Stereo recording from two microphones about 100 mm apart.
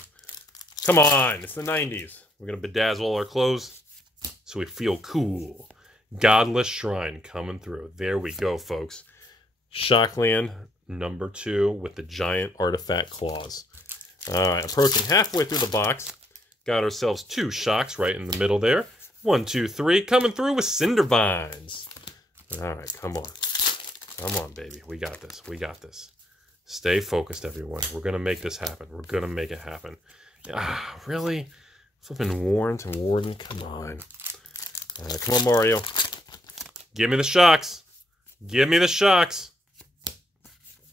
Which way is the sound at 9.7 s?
65° left (ahead or behind).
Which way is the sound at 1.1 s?
20° left (ahead or behind).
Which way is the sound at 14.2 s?
35° left (ahead or behind).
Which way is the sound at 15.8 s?
25° left (ahead or behind).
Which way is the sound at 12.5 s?
40° left (ahead or behind).